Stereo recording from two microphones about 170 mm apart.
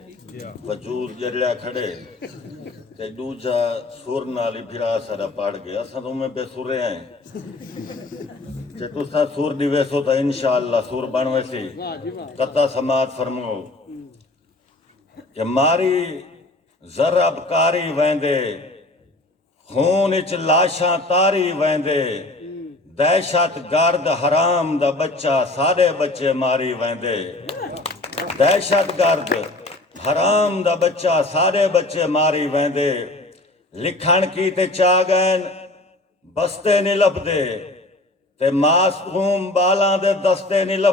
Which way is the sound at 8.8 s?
35° left (ahead or behind).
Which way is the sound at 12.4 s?
35° left (ahead or behind).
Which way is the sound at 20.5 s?
35° left (ahead or behind).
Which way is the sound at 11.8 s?
70° left (ahead or behind).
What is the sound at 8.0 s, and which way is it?
Speech, 55° left (ahead or behind).